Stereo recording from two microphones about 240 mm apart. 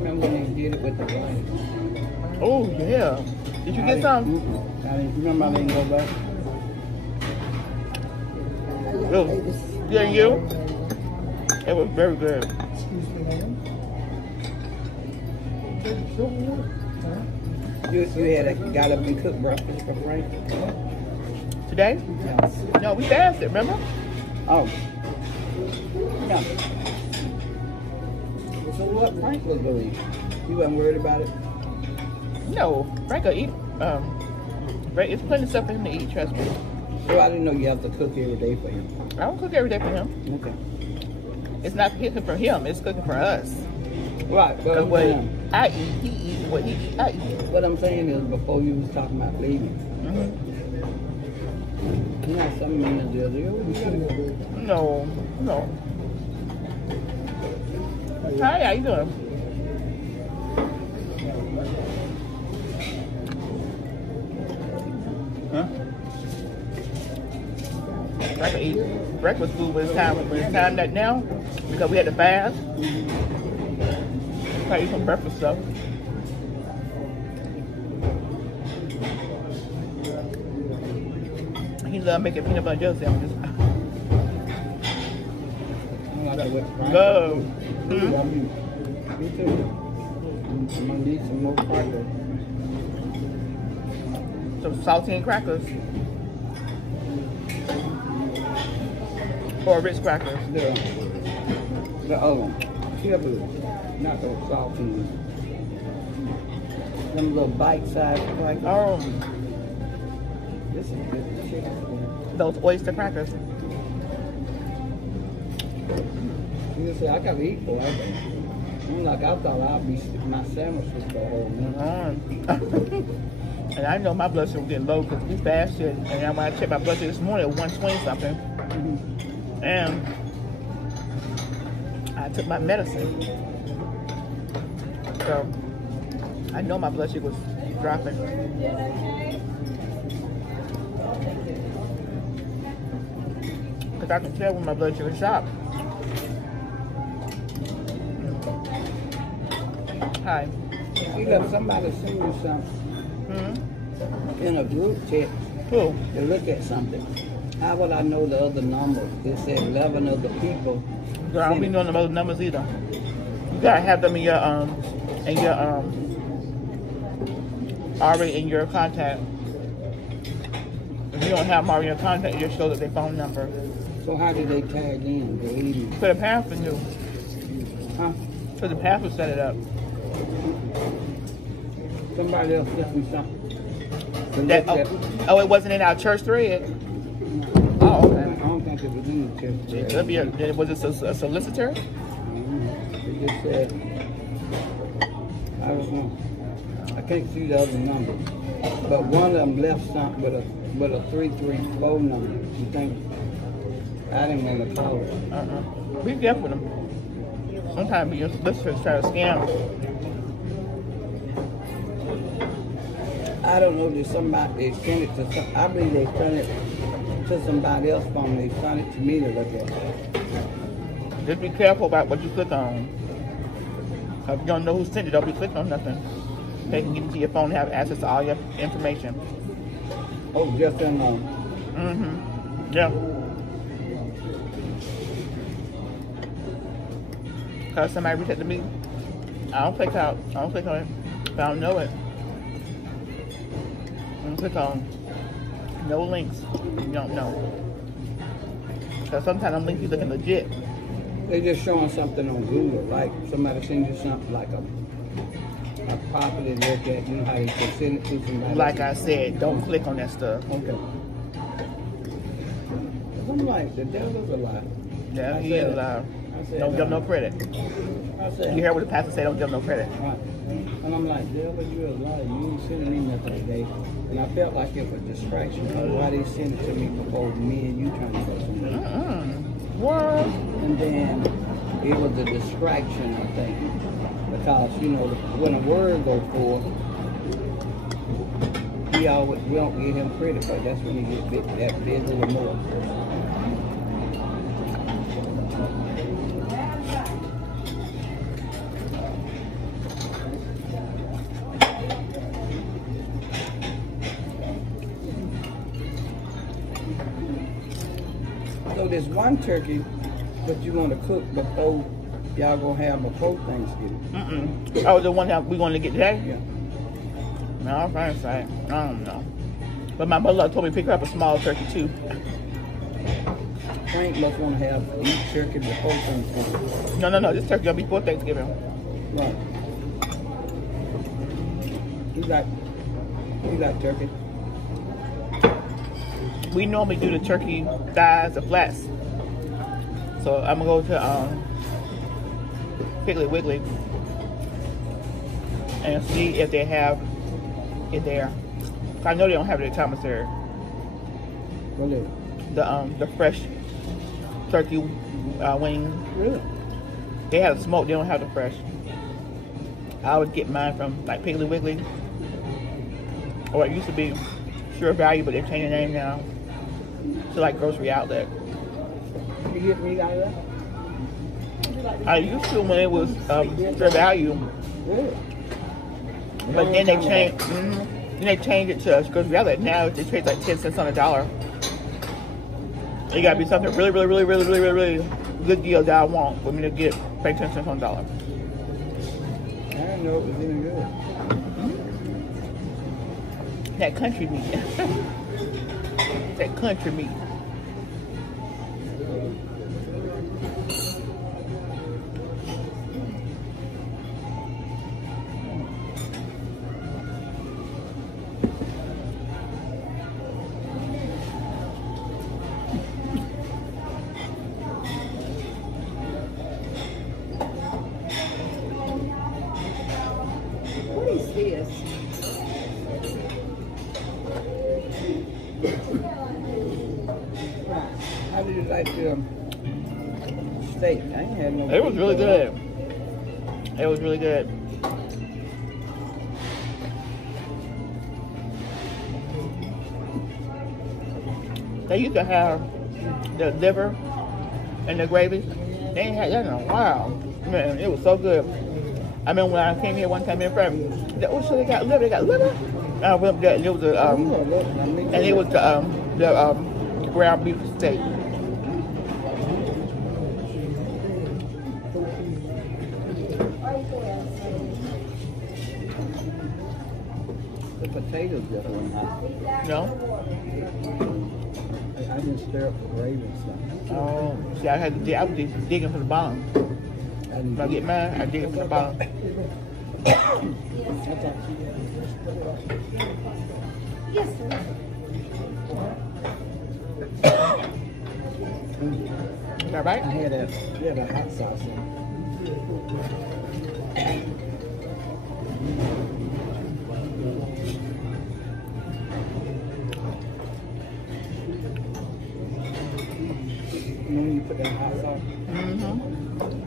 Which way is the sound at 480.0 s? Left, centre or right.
Right.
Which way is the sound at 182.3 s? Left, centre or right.
Right.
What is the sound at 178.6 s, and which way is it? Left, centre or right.
Speech, centre.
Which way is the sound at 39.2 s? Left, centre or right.
Centre.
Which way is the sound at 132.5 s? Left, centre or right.
Centre.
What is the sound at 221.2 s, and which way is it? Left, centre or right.
Speech, centre.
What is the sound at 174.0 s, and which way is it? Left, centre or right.
Speech, right.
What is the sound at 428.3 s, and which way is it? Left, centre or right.
Cutlery, right.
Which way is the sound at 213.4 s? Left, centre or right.
Right.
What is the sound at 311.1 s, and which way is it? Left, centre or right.
Speech, right.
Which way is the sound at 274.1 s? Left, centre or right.
Right.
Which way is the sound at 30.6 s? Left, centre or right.
Right.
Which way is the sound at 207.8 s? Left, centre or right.
Centre.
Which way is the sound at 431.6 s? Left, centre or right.
Centre.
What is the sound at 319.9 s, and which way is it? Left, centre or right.
Speech, centre.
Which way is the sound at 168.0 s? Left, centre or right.
Centre.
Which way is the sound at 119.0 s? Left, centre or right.
Right.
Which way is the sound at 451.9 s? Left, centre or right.
Centre.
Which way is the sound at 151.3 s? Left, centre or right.
Right.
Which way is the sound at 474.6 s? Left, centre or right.
Centre.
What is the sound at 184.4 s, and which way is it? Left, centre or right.
Speech, centre.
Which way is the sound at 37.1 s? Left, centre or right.
Right.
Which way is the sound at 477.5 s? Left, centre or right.
Centre.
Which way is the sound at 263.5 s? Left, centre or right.
Right.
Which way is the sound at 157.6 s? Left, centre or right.
Right.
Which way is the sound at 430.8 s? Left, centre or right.
Right.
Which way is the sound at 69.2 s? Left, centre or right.
Centre.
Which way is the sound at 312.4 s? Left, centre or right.
Right.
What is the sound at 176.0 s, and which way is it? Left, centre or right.
Speech, centre.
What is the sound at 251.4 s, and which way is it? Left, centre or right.
A man's voice, right.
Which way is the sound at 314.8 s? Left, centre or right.
Centre.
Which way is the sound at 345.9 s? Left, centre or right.
Centre.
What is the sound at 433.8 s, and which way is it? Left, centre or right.
Speech, centre.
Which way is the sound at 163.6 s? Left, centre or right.
Centre.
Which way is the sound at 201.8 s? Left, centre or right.
Right.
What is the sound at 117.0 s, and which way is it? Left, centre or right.
Speech, right.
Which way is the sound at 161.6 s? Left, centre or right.
Centre.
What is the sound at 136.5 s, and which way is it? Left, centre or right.
Speech, centre.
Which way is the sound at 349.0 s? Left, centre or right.
Centre.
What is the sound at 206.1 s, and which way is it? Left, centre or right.
Speech, centre.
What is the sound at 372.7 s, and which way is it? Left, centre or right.
Speech, centre.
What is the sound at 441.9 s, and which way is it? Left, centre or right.
A man's voice, centre.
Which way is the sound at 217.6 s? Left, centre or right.
Right.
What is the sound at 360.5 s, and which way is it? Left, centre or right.
Speech, centre.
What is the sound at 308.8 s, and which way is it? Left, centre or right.
Speech, right.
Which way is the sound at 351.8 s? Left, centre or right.
Right.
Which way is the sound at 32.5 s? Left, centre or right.
Centre.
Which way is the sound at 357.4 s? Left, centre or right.
Centre.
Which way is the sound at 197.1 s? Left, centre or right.
Right.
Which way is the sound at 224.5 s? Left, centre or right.
Centre.